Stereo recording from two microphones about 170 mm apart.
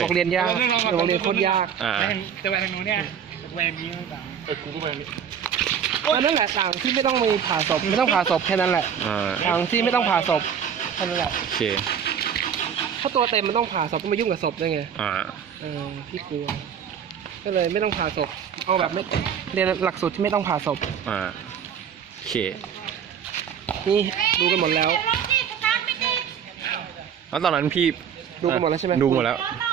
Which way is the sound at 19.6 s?
10° right (ahead or behind).